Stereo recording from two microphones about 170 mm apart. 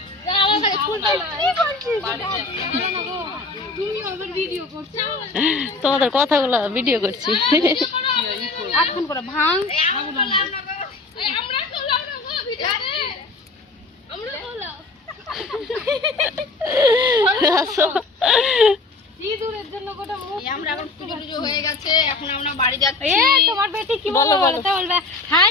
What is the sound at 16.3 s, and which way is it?
Laughter, 15° right (ahead or behind).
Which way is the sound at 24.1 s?
20° left (ahead or behind).